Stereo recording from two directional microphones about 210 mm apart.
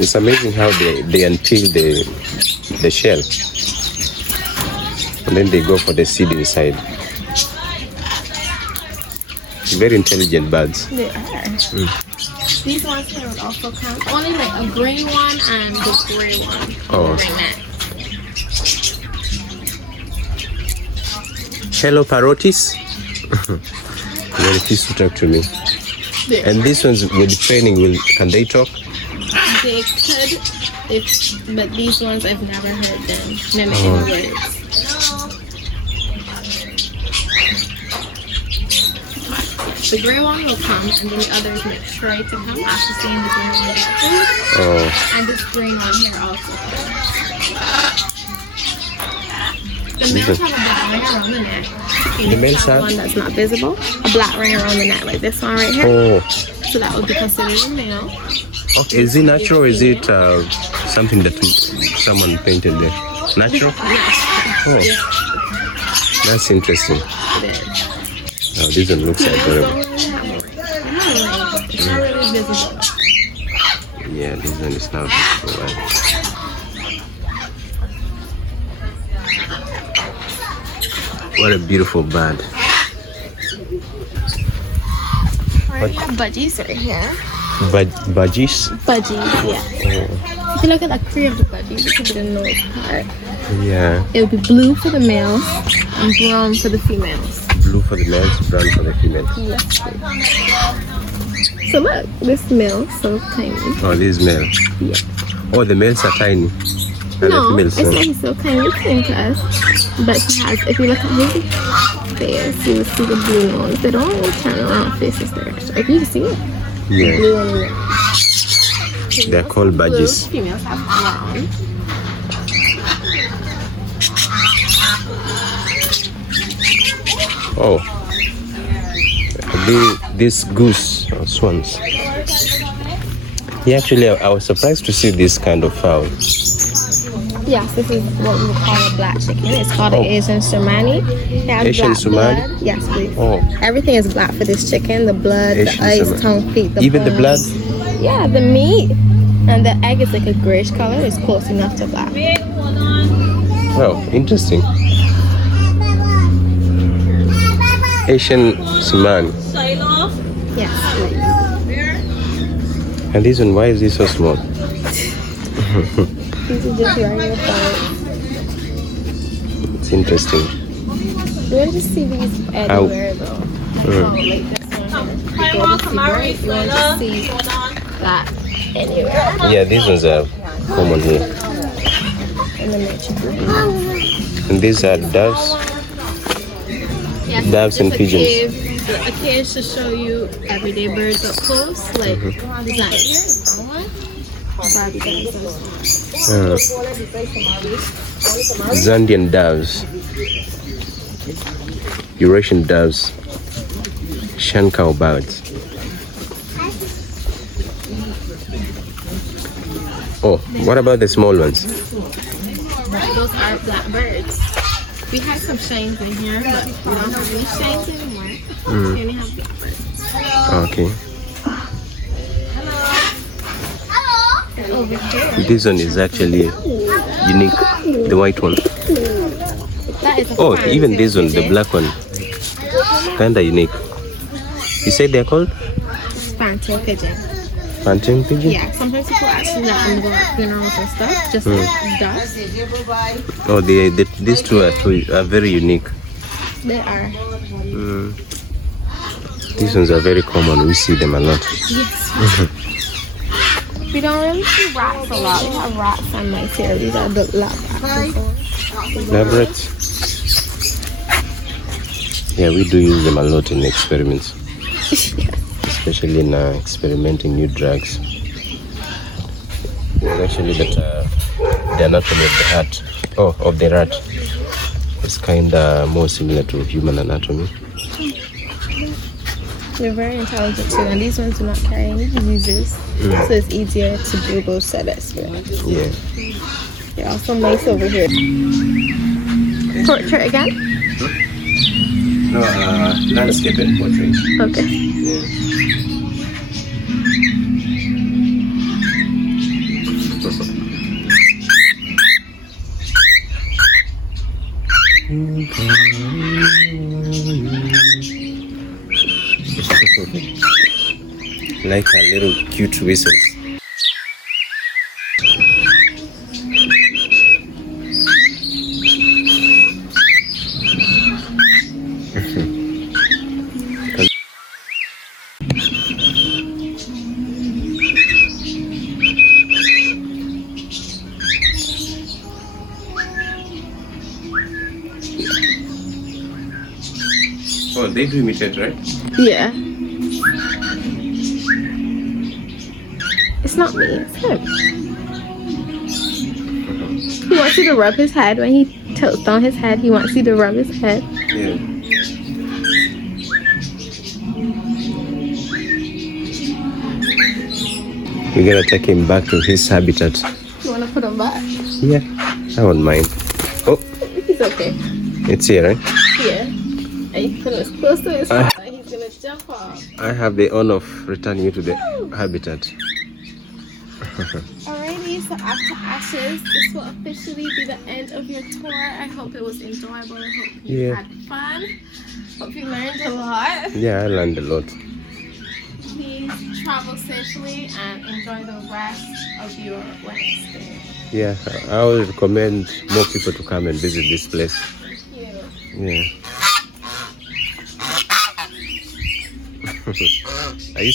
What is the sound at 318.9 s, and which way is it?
Whistling, 15° left (ahead or behind).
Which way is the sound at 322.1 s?
50° right (ahead or behind).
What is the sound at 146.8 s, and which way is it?
Speech, centre (ahead or behind).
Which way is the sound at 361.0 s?
15° right (ahead or behind).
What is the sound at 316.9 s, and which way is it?
Whistling, 5° left (ahead or behind).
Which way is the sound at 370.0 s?
Centre (ahead or behind).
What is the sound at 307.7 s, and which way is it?
Rodents, 15° right (ahead or behind).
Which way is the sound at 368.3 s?
Centre (ahead or behind).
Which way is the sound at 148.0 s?
45° right (ahead or behind).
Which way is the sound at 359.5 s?
10° right (ahead or behind).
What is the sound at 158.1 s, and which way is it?
Speech, centre (ahead or behind).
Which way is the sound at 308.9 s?
10° left (ahead or behind).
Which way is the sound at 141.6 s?
Centre (ahead or behind).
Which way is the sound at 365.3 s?
Centre (ahead or behind).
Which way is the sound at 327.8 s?
5° left (ahead or behind).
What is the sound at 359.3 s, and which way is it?
Speech, centre (ahead or behind).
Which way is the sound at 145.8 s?
45° right (ahead or behind).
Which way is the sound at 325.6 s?
10° left (ahead or behind).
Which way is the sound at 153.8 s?
Centre (ahead or behind).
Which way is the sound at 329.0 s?
5° left (ahead or behind).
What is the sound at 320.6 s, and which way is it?
Bird, 10° left (ahead or behind).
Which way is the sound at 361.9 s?
15° right (ahead or behind).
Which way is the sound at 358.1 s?
10° right (ahead or behind).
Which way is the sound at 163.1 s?
Centre (ahead or behind).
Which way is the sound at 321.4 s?
10° right (ahead or behind).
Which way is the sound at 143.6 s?
45° right (ahead or behind).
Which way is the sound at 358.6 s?
5° right (ahead or behind).